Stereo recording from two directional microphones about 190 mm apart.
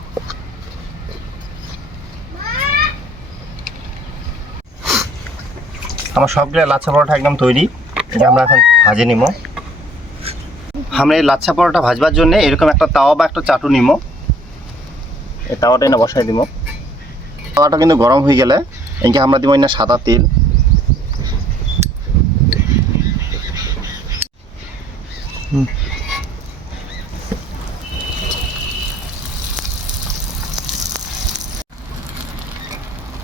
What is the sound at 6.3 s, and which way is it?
Speech, 5° right (ahead or behind).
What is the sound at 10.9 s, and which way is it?
Speech, centre (ahead or behind).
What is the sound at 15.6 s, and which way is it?
Speech, 20° left (ahead or behind).